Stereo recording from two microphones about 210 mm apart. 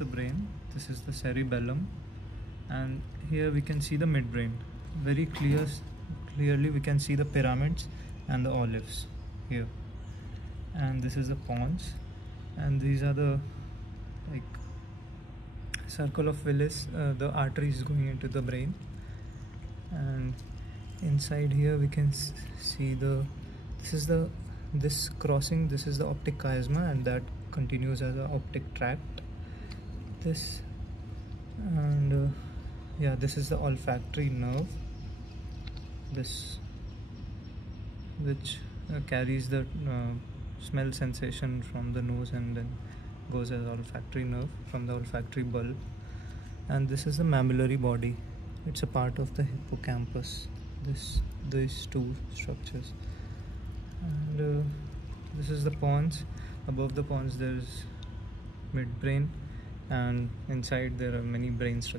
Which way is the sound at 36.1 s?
60° right (ahead or behind).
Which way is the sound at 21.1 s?
60° right (ahead or behind).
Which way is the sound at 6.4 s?
60° right (ahead or behind).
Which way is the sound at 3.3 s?
55° right (ahead or behind).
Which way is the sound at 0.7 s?
60° right (ahead or behind).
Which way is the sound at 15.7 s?
55° right (ahead or behind).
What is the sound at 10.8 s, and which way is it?
Speech, 60° right (ahead or behind).